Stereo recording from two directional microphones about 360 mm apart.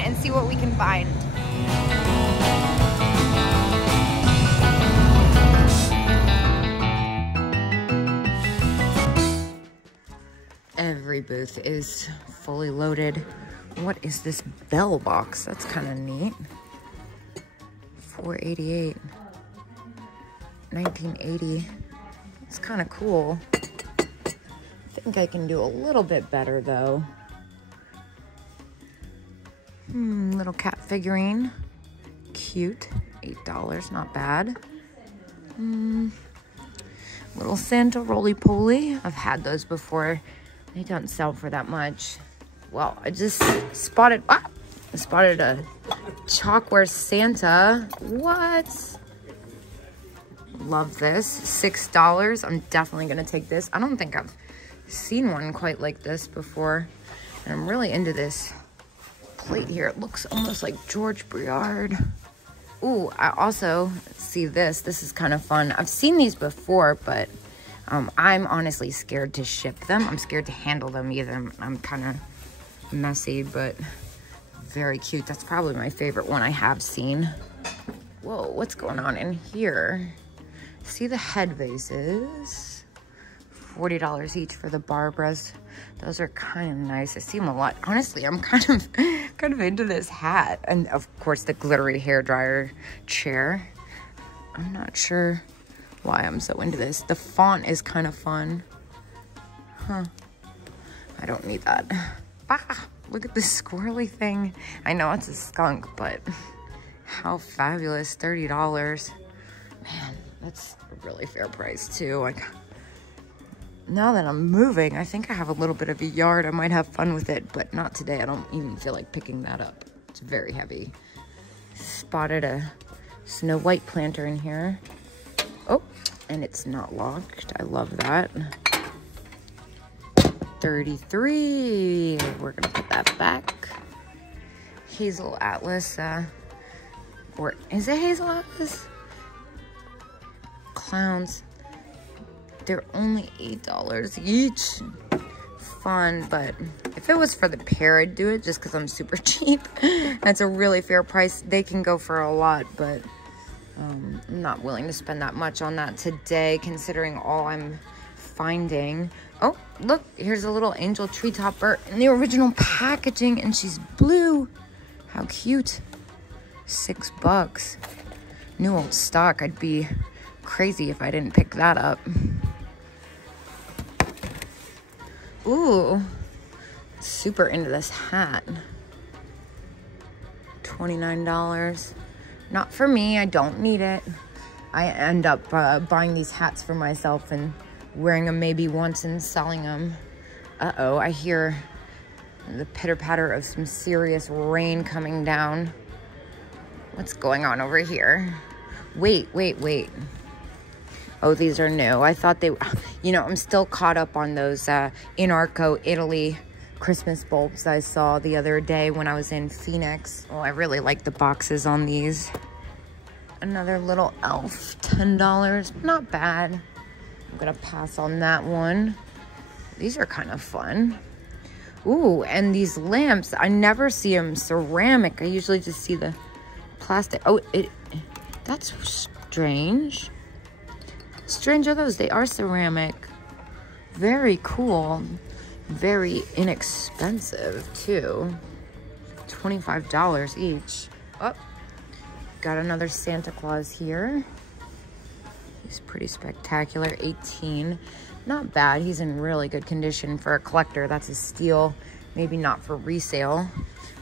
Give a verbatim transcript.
and see what we can find. Every booth is fully loaded. What is this bell box? That's kind of neat. four eighty-eight, nineteen eighty. It's kind of cool. I think I can do a little bit better though. Hmm, little cat figurine. Cute. eight dollars, not bad. Hmm. Little Santa roly-poly. I've had those before. They don't sell for that much. Well, I just spotted, ah, I spotted a Chalkware Santa. What? Love this. six dollars. I'm definitely gonna take this. I don't think I've seen one quite like this before. And I'm really into this plate here. It looks almost like George Briard. Ooh, I also see this. This is kind of fun. I've seen these before, but um, I'm honestly scared to ship them. I'm scared to handle them either. I'm, I'm kind of messy, but very cute. That's probably my favorite one I have seen. Whoa, what's going on in here? See the head vases? forty dollars each for the Barbaras. Those are kind of nice. I see them a lot. Honestly, I'm kind of kind of into this hat. And of course the glittery hairdryer chair. I'm not sure why I'm so into this. The font is kind of fun. Huh. I don't need that. Ah, look at this squirrely thing. I know it's a skunk, but how fabulous. thirty dollars. Man, that's a really fair price too. Like, now that I'm moving, I think I have a little bit of a yard. I might have fun with it, but not today. I don't even feel like picking that up. It's very heavy. Spotted a Snow White planter in here. Oh, and it's not locked. I love that. thirty-three. We're gonna put that back. Hazel Atlas, uh, or is it Hazel Atlas? Clowns. They're only eight dollars each. Fun, but if it was for the pair, I'd do it just because I'm super cheap. That's a really fair price. They can go for a lot, but um, I'm not willing to spend that much on that today, considering all I'm finding. Oh, look, here's a little angel tree topper in the original packaging, and she's blue. How cute. Six bucks. New old stock. I'd be crazy if I didn't pick that up. Ooh, super into this hat. twenty-nine dollars. Not for me, I don't need it. I end up uh, buying these hats for myself and wearing them maybe once and selling them. Uh-oh, I hear the pitter-patter of some serious rain coming down. What's going on over here? Wait, wait, wait. Oh, these are new. I thought they, you know, I'm still caught up on those uh, Inarco Italy Christmas bulbs I saw the other day when I was in Phoenix. Oh, I really like the boxes on these. Another little elf, ten dollars. Not bad. I'm gonna pass on that one. These are kind of fun. Ooh, and these lamps, I never see them ceramic. I usually just see the plastic. Oh, it, that's strange. Strange are those? They are ceramic. Very cool. Very inexpensive too. twenty-five dollars each. Oh, got another Santa Claus here. He's pretty spectacular. eighteen. Not bad. He's in really good condition for a collector. That's a steal. Maybe not for resale.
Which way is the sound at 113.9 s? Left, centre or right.
Centre.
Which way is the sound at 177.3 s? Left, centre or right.
Centre.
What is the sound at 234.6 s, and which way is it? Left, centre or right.
A woman's voice, centre.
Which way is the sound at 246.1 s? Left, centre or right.
Centre.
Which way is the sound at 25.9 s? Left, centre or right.
Centre.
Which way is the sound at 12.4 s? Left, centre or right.
Centre.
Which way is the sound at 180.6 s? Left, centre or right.
Centre.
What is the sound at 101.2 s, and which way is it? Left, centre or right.
A woman's voice, centre.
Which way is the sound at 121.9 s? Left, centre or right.
Centre.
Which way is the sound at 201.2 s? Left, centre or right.
Centre.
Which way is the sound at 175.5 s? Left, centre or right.
Centre.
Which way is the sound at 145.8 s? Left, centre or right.
Centre.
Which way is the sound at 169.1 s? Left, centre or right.
Centre.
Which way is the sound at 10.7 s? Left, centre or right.
Centre.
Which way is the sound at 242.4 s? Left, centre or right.
Centre.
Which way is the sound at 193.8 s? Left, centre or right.
Centre.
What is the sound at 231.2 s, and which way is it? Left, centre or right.
A woman's voice, left.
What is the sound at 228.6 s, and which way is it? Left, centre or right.
Speech, centre.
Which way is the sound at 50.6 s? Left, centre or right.
Centre.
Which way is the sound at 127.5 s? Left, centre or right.
Centre.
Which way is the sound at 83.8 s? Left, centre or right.
Centre.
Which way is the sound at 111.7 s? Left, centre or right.
Left.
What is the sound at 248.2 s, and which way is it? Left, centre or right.
A woman's voice, centre.